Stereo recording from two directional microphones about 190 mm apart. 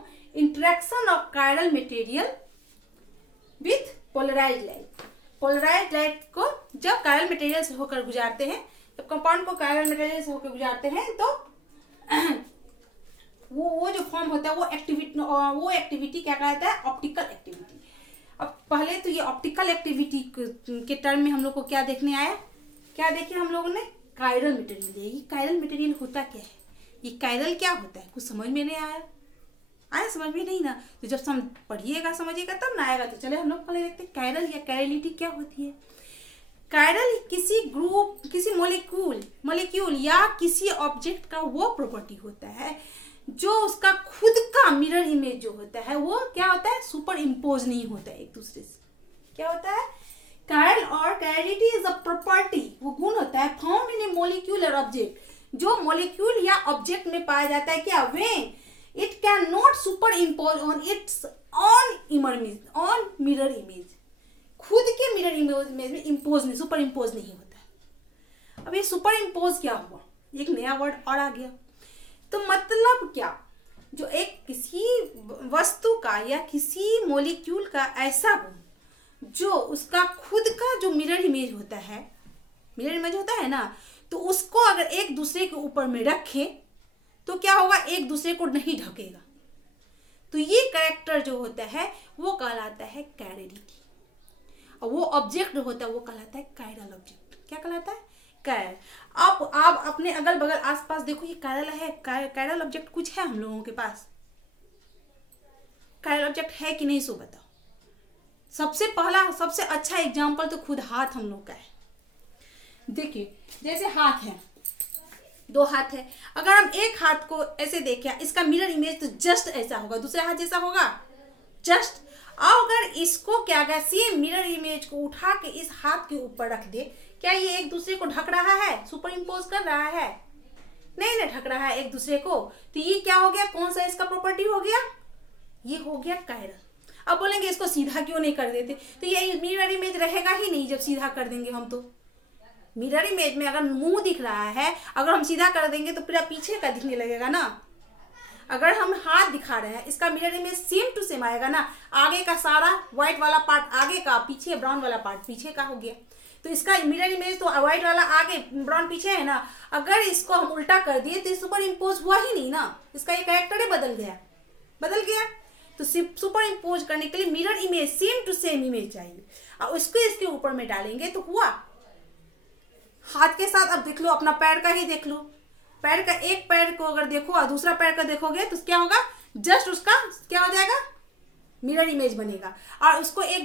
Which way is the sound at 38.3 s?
15° left (ahead or behind).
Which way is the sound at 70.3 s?
10° left (ahead or behind).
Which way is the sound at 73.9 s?
10° left (ahead or behind).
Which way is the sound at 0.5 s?
10° left (ahead or behind).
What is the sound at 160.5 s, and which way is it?
A woman's voice, 15° right (ahead or behind).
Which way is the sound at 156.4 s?
10° right (ahead or behind).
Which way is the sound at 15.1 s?
25° left (ahead or behind).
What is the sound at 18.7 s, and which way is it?
A woman's voice, 15° left (ahead or behind).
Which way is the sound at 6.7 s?
5° left (ahead or behind).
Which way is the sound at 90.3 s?
Centre (ahead or behind).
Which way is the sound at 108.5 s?
Centre (ahead or behind).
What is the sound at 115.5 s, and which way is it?
A woman's voice, 5° left (ahead or behind).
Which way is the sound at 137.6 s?
Centre (ahead or behind).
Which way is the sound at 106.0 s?
5° right (ahead or behind).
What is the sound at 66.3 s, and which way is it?
A woman's voice, 10° left (ahead or behind).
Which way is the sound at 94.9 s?
Centre (ahead or behind).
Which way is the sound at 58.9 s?
20° left (ahead or behind).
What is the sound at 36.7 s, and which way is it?
A woman's voice, 5° left (ahead or behind).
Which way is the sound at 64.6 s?
20° left (ahead or behind).